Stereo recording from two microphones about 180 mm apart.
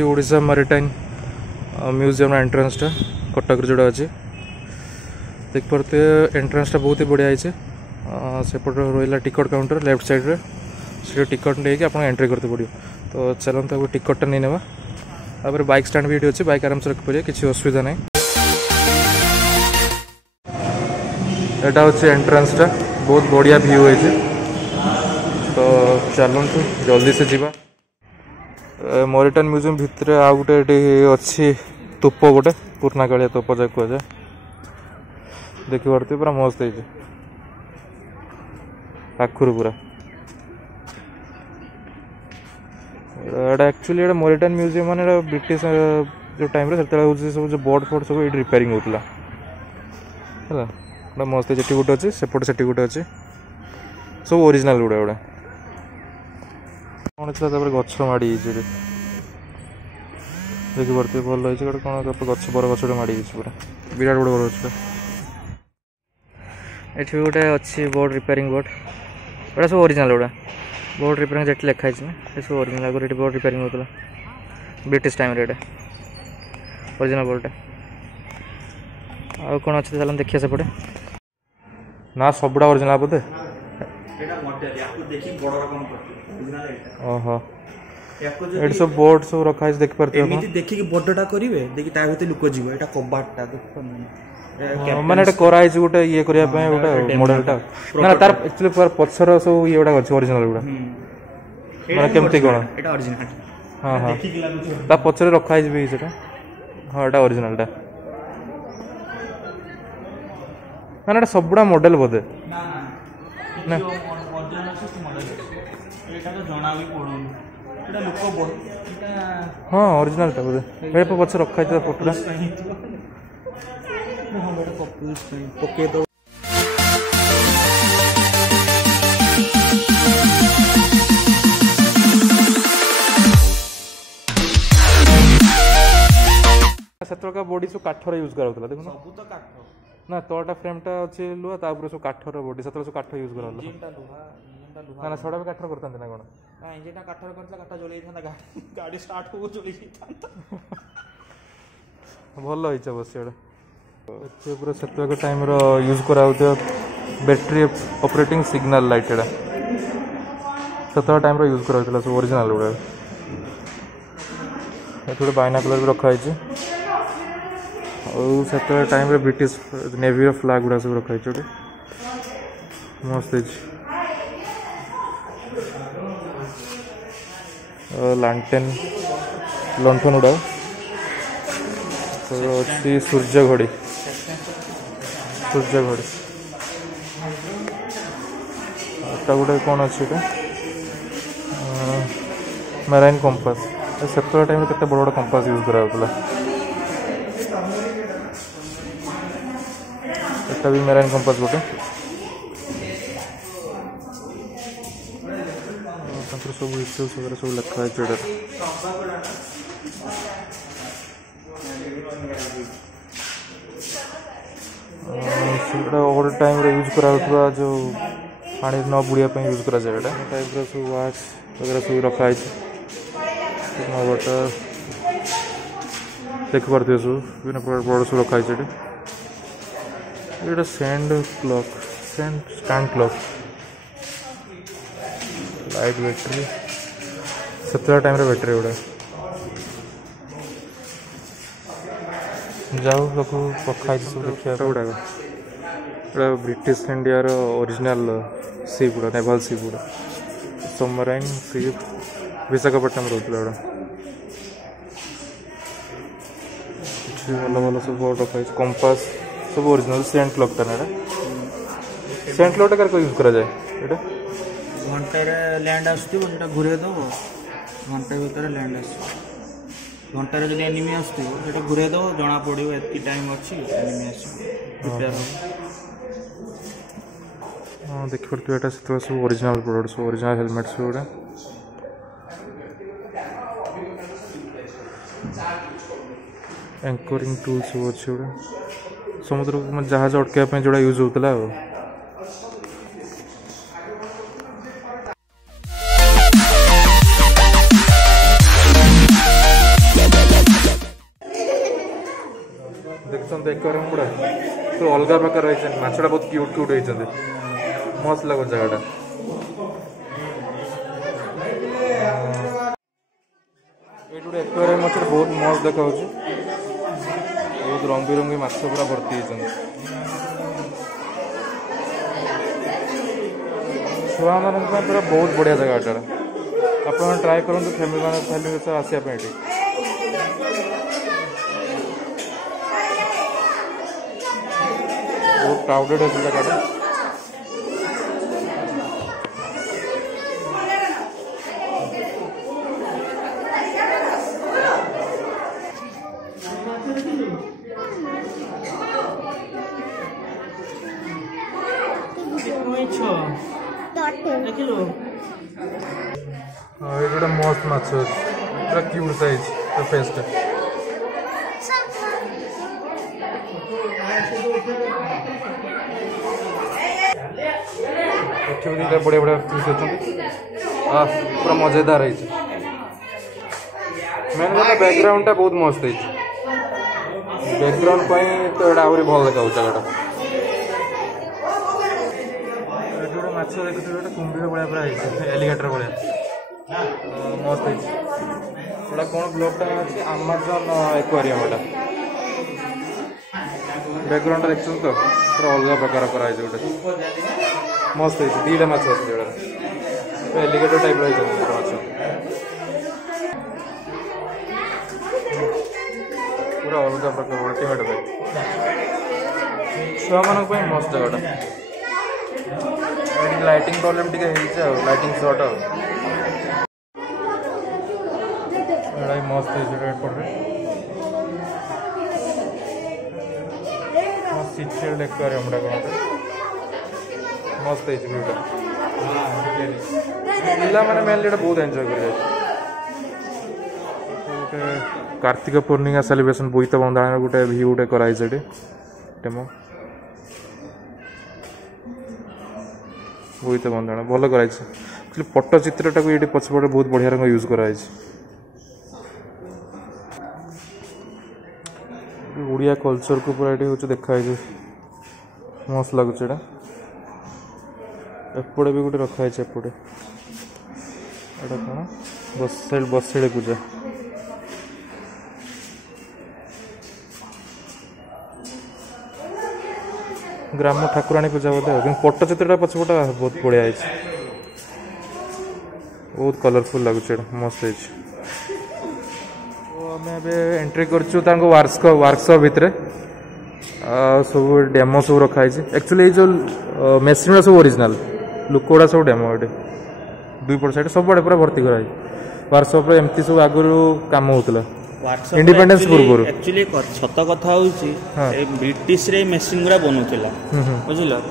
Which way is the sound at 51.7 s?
10° left (ahead or behind).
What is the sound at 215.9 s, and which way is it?
A man's voice, 5° right (ahead or behind).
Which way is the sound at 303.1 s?
15° right (ahead or behind).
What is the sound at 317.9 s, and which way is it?
Speech, centre (ahead or behind).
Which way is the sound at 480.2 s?
Centre (ahead or behind).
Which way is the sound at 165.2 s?
Centre (ahead or behind).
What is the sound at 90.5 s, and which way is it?
Speech, 60° right (ahead or behind).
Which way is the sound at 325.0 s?
Centre (ahead or behind).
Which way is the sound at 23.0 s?
15° left (ahead or behind).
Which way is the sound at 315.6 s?
Centre (ahead or behind).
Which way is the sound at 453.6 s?
10° left (ahead or behind).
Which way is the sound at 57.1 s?
Centre (ahead or behind).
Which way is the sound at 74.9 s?
5° right (ahead or behind).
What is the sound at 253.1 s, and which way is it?
A man's voice, 15° right (ahead or behind).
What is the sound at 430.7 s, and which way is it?
A man's voice, centre (ahead or behind).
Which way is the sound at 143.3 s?
10° right (ahead or behind).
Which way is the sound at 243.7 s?
15° right (ahead or behind).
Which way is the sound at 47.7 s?
5° right (ahead or behind).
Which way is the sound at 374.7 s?
Centre (ahead or behind).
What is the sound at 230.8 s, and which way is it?
Speech, 15° right (ahead or behind).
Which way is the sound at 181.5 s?
Centre (ahead or behind).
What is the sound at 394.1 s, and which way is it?
Speech, centre (ahead or behind).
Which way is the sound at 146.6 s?
35° right (ahead or behind).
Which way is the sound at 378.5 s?
Centre (ahead or behind).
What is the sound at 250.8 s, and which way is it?
Speech, centre (ahead or behind).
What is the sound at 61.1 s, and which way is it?
Speech, centre (ahead or behind).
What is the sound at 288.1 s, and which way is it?
A man's voice, 5° right (ahead or behind).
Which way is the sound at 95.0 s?
5° left (ahead or behind).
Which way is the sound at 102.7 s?
60° right (ahead or behind).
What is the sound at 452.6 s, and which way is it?
A man's voice, 5° left (ahead or behind).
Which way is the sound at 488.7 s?
10° left (ahead or behind).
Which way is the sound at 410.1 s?
Centre (ahead or behind).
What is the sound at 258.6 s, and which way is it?
Speech, centre (ahead or behind).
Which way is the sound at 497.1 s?
30° right (ahead or behind).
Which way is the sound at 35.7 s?
5° left (ahead or behind).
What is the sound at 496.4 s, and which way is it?
A man's voice, 55° right (ahead or behind).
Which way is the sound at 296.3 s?
Centre (ahead or behind).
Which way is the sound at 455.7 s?
15° left (ahead or behind).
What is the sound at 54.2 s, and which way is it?
Speech, 5° left (ahead or behind).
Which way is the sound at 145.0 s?
15° right (ahead or behind).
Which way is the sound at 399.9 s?
Centre (ahead or behind).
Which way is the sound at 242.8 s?
Centre (ahead or behind).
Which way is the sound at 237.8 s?
15° right (ahead or behind).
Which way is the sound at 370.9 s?
Centre (ahead or behind).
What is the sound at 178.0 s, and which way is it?
Speech, 15° left (ahead or behind).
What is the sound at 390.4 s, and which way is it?
Speech, 15° left (ahead or behind).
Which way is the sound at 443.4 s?
5° right (ahead or behind).